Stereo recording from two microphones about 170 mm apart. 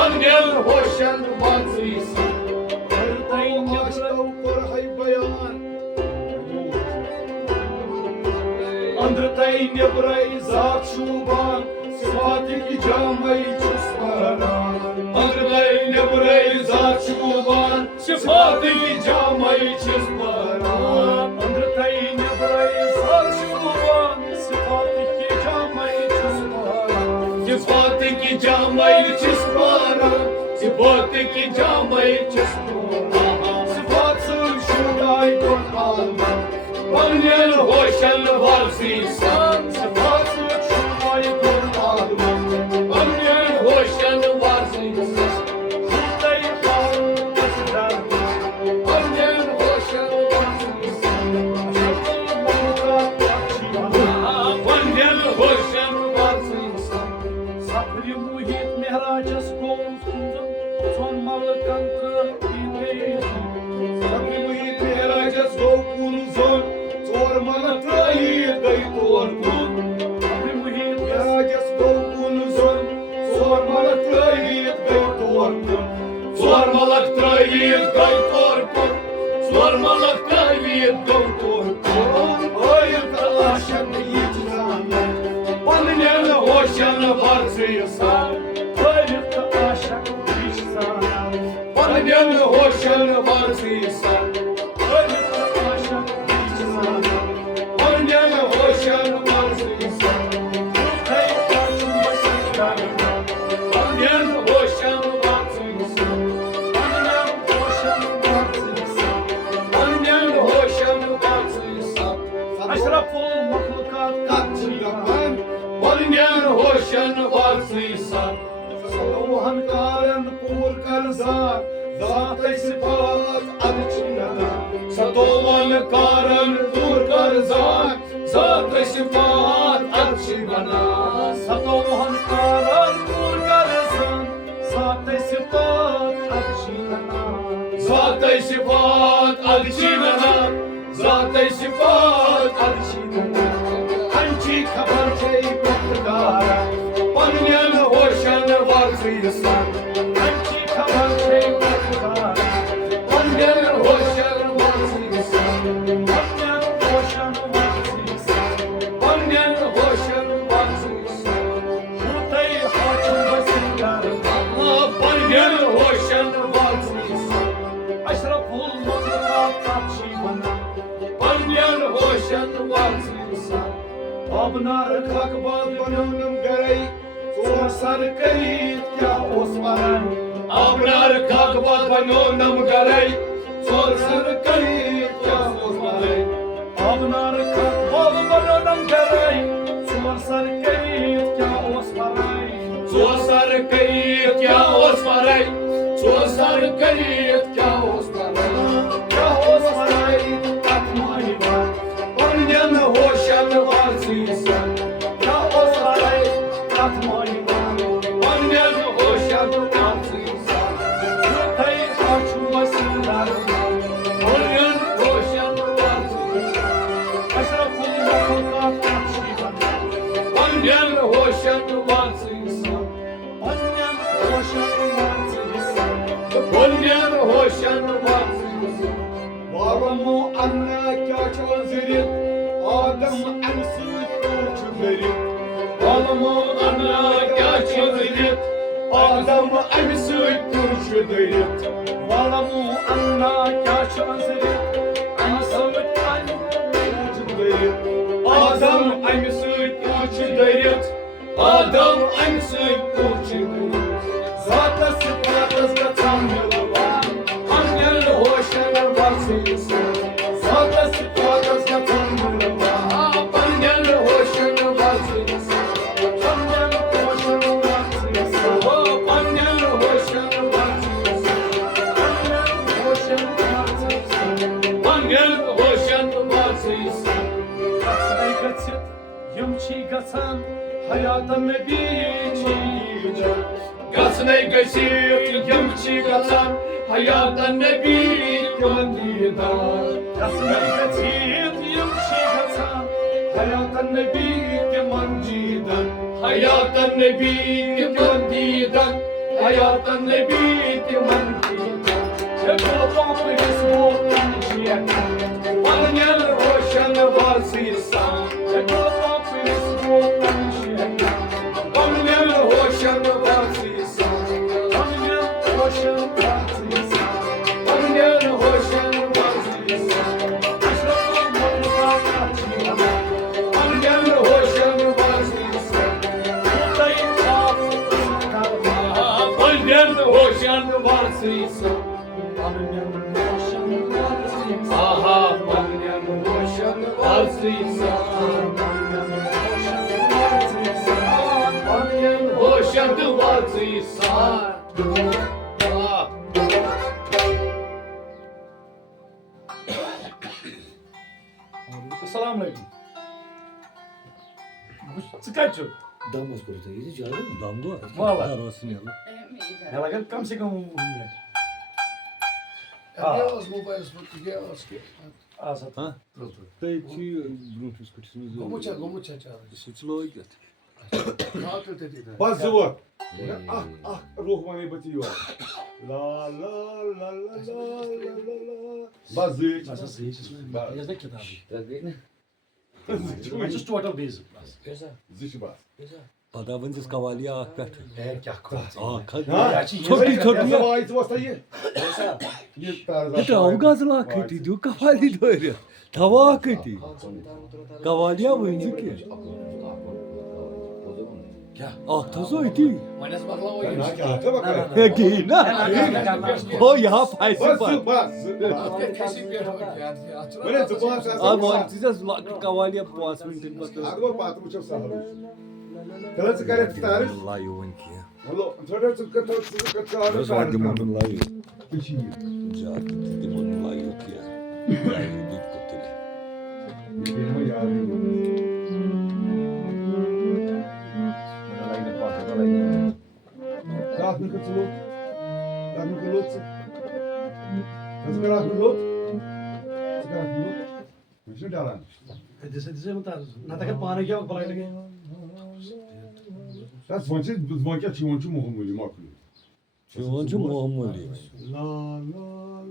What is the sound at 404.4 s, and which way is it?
A man's voice, 20° right (ahead or behind).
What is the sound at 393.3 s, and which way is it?
Speech, 75° right (ahead or behind).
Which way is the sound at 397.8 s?
30° right (ahead or behind).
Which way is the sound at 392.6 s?
40° left (ahead or behind).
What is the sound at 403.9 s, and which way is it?
A man's voice, 45° left (ahead or behind).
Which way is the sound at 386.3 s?
30° right (ahead or behind).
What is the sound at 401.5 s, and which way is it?
A man's voice, 25° right (ahead or behind).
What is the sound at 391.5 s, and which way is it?
Cough, 15° right (ahead or behind).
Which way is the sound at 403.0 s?
25° left (ahead or behind).